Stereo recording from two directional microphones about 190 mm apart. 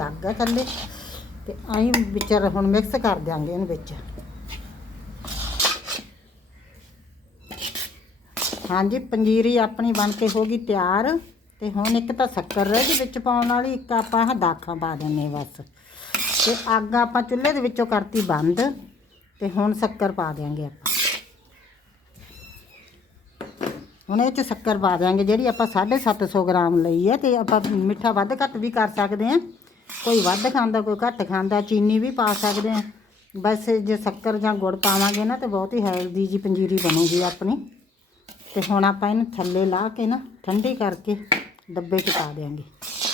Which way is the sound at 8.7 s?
25° left (ahead or behind).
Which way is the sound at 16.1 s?
Centre (ahead or behind).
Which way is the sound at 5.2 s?
5° right (ahead or behind).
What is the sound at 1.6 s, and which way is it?
Speech, 25° left (ahead or behind).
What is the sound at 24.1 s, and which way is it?
Speech, 40° left (ahead or behind).